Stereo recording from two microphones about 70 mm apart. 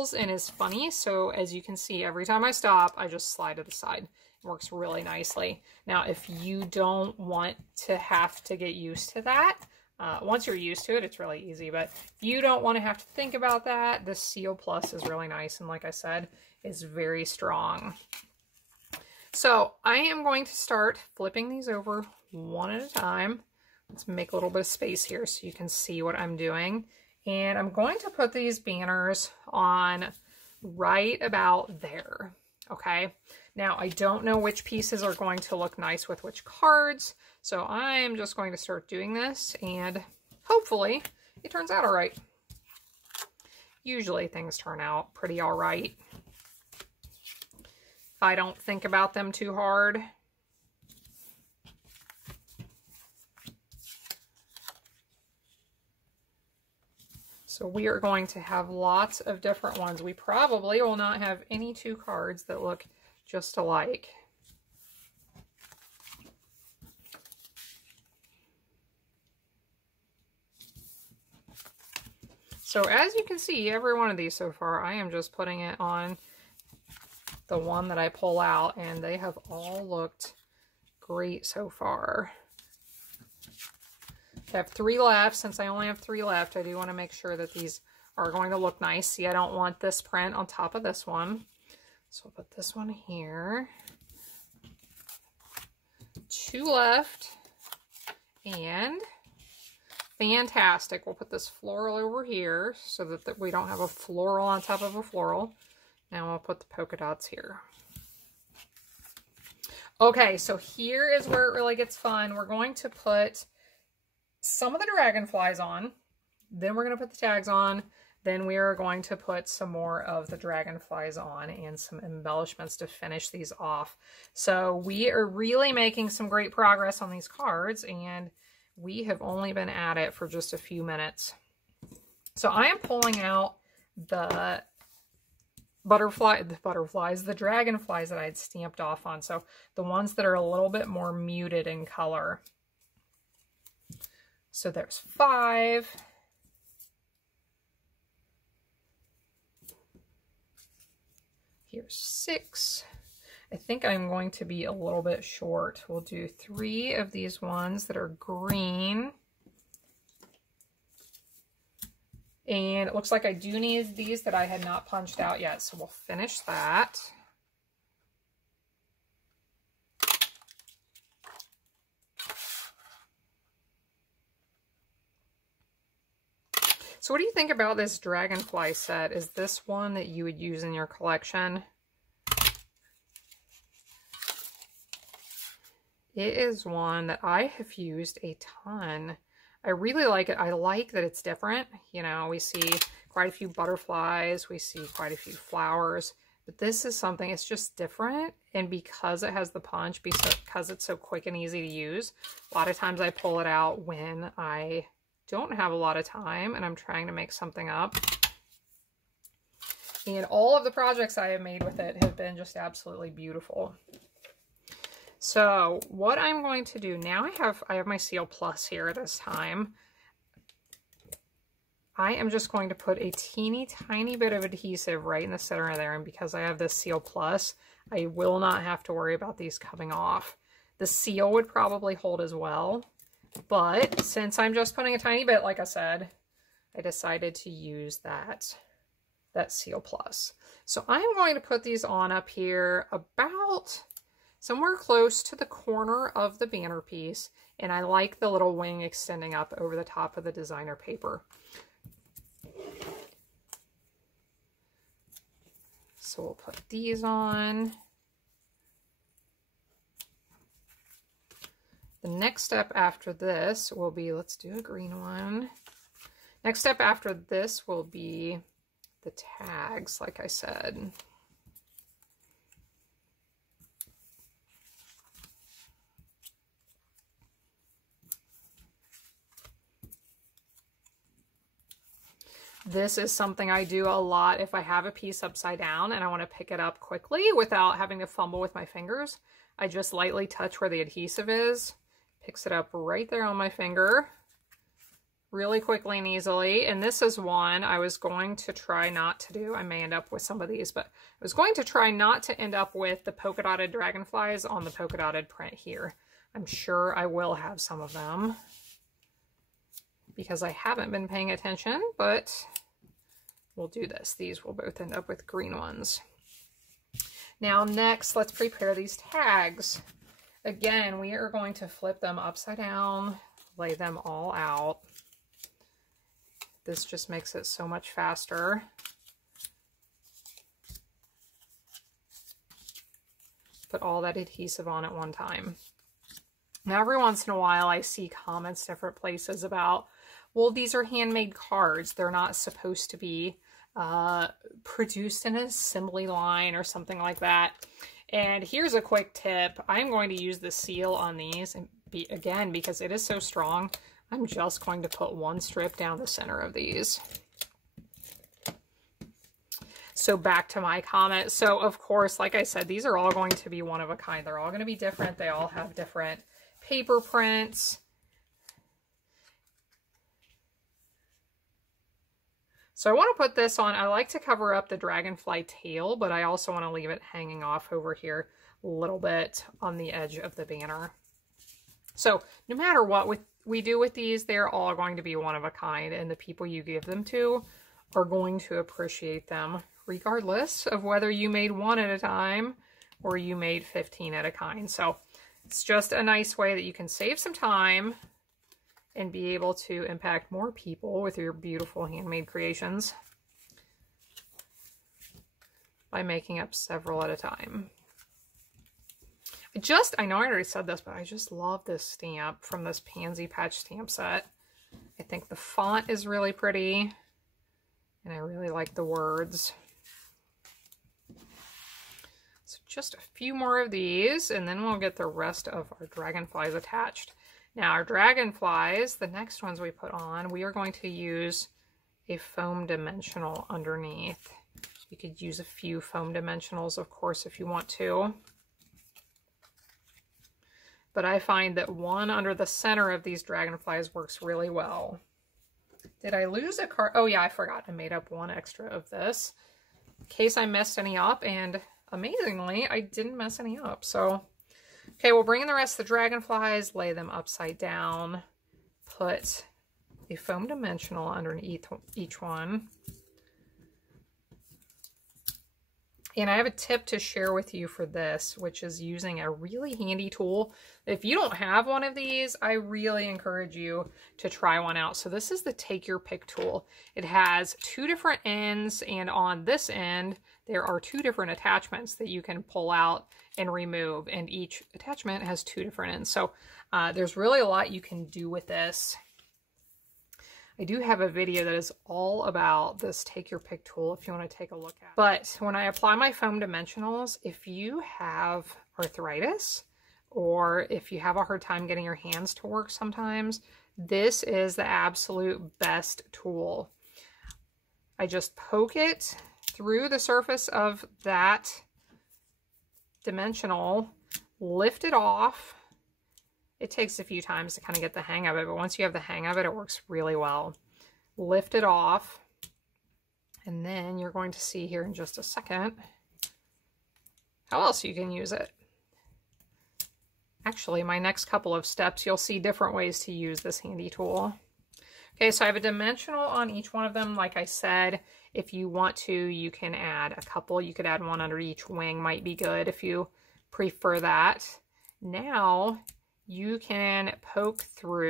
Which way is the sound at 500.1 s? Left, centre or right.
Centre.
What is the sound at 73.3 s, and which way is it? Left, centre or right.
Speech, right.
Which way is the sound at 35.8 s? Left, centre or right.
Right.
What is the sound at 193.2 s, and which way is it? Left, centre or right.
Speech, right.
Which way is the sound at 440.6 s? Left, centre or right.
Centre.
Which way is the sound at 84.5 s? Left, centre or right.
Right.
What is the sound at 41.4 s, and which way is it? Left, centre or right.
Speech, right.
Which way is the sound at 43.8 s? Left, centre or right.
Right.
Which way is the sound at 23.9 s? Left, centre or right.
Right.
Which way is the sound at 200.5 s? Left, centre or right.
Right.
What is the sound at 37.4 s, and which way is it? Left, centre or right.
Speech, centre.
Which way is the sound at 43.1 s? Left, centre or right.
Centre.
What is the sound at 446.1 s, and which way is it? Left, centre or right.
Speech, right.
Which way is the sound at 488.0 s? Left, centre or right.
Right.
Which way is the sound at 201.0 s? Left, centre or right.
Centre.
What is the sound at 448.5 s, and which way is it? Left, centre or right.
Speech, right.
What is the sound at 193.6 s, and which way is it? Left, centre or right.
Speech, centre.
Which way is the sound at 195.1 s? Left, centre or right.
Right.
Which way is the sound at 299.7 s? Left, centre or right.
Right.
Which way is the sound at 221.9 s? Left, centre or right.
Right.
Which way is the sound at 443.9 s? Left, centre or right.
Right.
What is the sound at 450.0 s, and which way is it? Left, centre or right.
Speech, right.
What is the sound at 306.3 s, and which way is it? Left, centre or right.
Speech, centre.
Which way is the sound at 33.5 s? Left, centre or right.
Right.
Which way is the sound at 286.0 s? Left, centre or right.
Right.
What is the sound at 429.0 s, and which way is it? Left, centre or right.
Speech, centre.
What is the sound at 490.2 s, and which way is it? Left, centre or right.
Speech, right.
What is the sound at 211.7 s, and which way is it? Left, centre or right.
Speech, right.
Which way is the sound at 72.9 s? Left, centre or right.
Right.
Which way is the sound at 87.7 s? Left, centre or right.
Right.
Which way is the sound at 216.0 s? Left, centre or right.
Right.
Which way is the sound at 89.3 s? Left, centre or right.
Right.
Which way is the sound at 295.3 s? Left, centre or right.
Right.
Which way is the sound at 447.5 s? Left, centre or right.
Right.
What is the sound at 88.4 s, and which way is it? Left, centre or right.
Speech, right.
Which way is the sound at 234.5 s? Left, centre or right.
Right.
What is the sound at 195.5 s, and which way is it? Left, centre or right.
Speech, right.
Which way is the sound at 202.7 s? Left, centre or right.
Right.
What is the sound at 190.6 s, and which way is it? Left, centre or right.
Speech, right.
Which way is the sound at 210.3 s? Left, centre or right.
Right.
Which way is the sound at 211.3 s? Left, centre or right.
Right.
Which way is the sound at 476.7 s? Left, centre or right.
Centre.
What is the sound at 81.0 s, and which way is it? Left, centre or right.
Speech, centre.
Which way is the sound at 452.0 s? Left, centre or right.
Centre.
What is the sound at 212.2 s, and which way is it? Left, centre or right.
Speech, right.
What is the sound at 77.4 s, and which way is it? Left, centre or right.
Speech, right.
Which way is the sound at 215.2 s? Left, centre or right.
Right.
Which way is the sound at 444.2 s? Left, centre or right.
Right.